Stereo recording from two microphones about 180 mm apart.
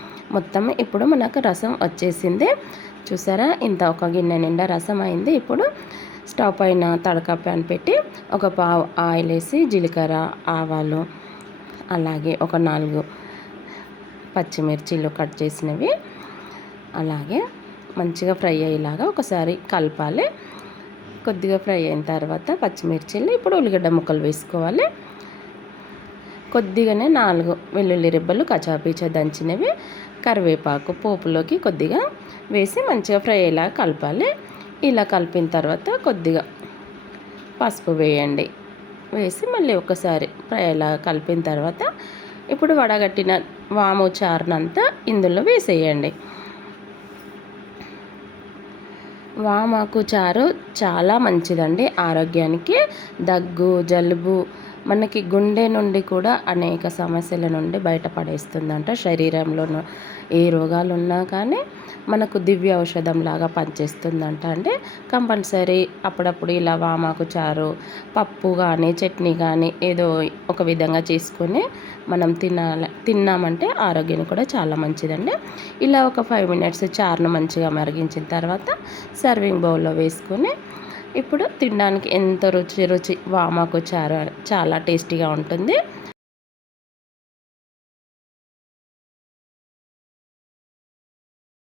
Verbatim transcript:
మొత్తం ఇప్పుడు మనకు రసం వచ్చేసింది చూసారా, ఇంత ఒక గిన్నె నిండా రసం అయింది. ఇప్పుడు స్టవ్ పైన తడక ప్యాన్ పెట్టి ఒక పావు ఆయిల్ వేసి జీలకర్ర, ఆవాలు, అలాగే ఒక నాలుగు పచ్చిమిర్చీలు కట్ చేసినవి అలాగే మంచిగా ఫ్రై అయ్యేలాగా ఒకసారి కలపాలి. కొద్దిగా ఫ్రై అయిన తర్వాత పచ్చిమిర్చీలు ఇప్పుడు ఉల్లిగడ్డ ముక్కలు వేసుకోవాలి. కొద్దిగానే నాలుగు వెల్లుల్లి రెబ్బలు కచాపీచా దంచినవి, కరివేపాకు పోపులోకి కొద్దిగా వేసి మంచిగా ఫ్రై అయ్యేలాగా కలపాలి. ఇలా కలిపిన తర్వాత కొద్దిగా పసుపు వేయండి, వేసి మళ్ళీ ఒకసారి ఫ్రై అయ్యేలాగా కలిపిన తర్వాత ఇప్పుడు వడగట్టిన వాము చారునంతా ఇందులో వేసేయండి. వామాకు చారు చాలా మంచిదండి ఆరోగ్యానికి. దగ్గు, జలుబు, మనకి గుండె నుండి కూడా అనేక సమస్యల నుండి బయటపడేస్తుందంట. శరీరంలో ఏ రోగాలు ఉన్నా కానీ మనకు దివ్య ఔషధం లాగా పనిచేస్తుందంట అండి. కంపల్సరీ అప్పుడప్పుడు ఇలా వామాకు చారు పప్పు కానీ చట్నీ కానీ ఏదో ఒక విధంగా చేసుకొని మనం తినాలి తిన్నామంటే ఆరోగ్యానికి కూడా చాలా మంచిదండి. ఇలా ఒక ఫైవ్ మినిట్స్ చారును మంచిగా మరిగించిన తర్వాత సర్వింగ్ బౌల్లో వేసుకొని ఇప్పుడు తినడానికి ఎంతో రుచి రుచి వామాకు చారు చాలా టేస్టీగా ఉంటుంది.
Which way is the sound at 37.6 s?
20° left (ahead or behind).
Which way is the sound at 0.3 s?
20° left (ahead or behind).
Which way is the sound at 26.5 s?
20° left (ahead or behind).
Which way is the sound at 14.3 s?
20° left (ahead or behind).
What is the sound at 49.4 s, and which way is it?
A woman's voice, 15° left (ahead or behind).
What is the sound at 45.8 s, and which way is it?
A woman's voice, 25° left (ahead or behind).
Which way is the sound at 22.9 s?
20° left (ahead or behind).